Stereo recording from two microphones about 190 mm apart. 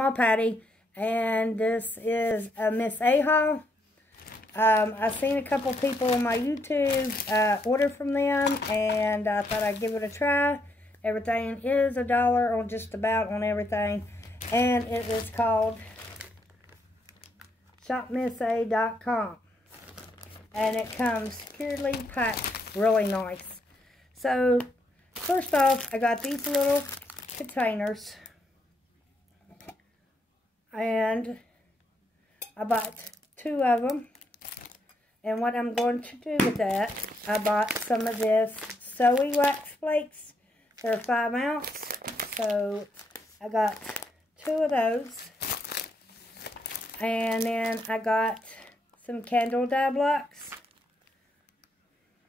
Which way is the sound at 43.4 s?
Centre (ahead or behind).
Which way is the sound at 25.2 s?
5° left (ahead or behind).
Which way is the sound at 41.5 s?
50° right (ahead or behind).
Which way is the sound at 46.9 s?
5° left (ahead or behind).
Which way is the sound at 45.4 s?
55° left (ahead or behind).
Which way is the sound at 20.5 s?
Centre (ahead or behind).